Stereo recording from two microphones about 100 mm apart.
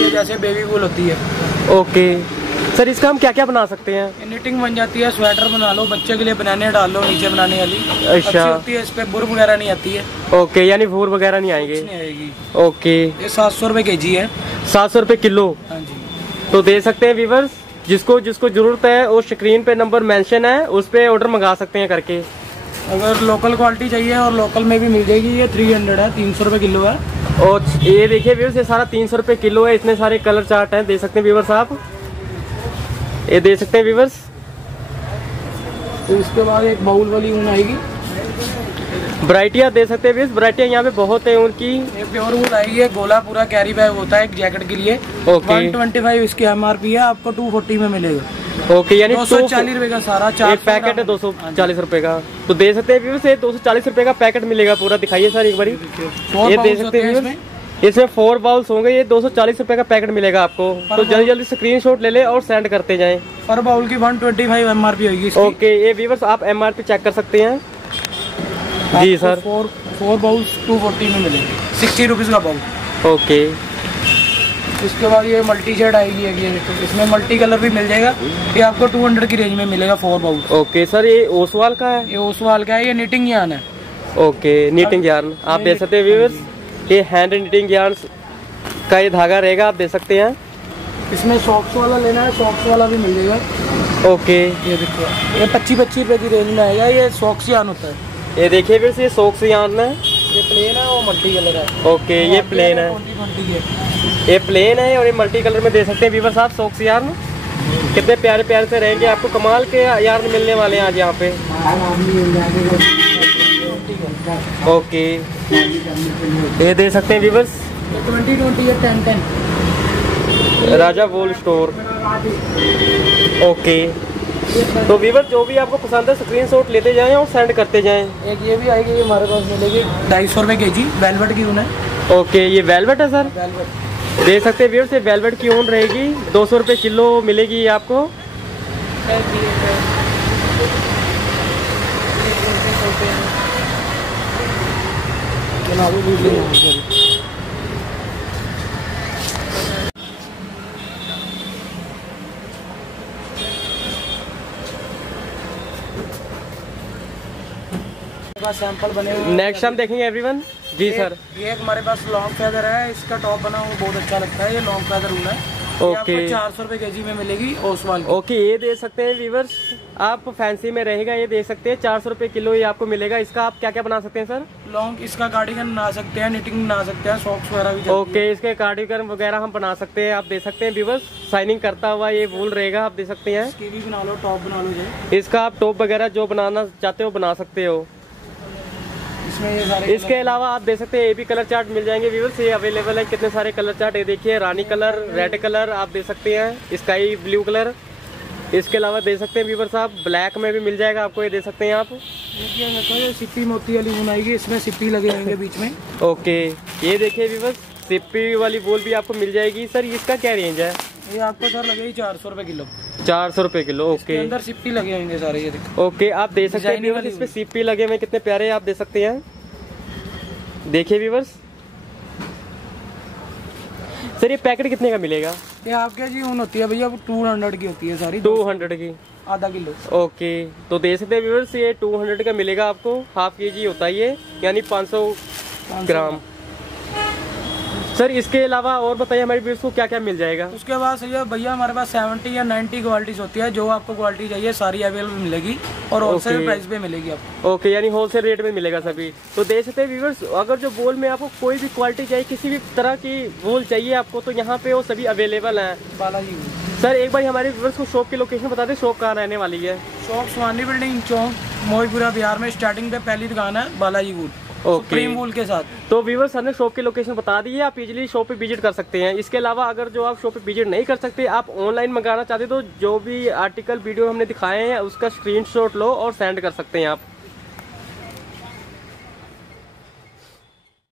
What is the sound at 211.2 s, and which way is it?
Speech, 30° left (ahead or behind).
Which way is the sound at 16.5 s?
5° right (ahead or behind).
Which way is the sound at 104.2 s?
Centre (ahead or behind).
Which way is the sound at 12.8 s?
5° right (ahead or behind).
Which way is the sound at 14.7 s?
10° right (ahead or behind).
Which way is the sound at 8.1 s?
5° right (ahead or behind).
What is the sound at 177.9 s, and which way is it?
Speech, 15° right (ahead or behind).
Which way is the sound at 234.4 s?
10° right (ahead or behind).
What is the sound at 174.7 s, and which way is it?
Speech, centre (ahead or behind).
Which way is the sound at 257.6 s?
15° right (ahead or behind).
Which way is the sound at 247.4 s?
15° right (ahead or behind).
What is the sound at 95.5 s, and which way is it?
Speech, 30° right (ahead or behind).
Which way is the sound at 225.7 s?
30° left (ahead or behind).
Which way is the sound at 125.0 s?
5° left (ahead or behind).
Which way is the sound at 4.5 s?
5° left (ahead or behind).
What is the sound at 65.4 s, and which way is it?
Speech, 15° right (ahead or behind).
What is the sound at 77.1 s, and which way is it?
Speech, centre (ahead or behind).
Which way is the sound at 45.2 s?
Centre (ahead or behind).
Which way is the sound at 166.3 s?
20° left (ahead or behind).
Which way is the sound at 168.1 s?
35° right (ahead or behind).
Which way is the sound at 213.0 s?
10° right (ahead or behind).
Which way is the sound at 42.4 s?
Centre (ahead or behind).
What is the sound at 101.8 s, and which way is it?
Speech, 10° right (ahead or behind).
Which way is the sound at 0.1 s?
15° left (ahead or behind).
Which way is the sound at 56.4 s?
Centre (ahead or behind).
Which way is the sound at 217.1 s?
5° right (ahead or behind).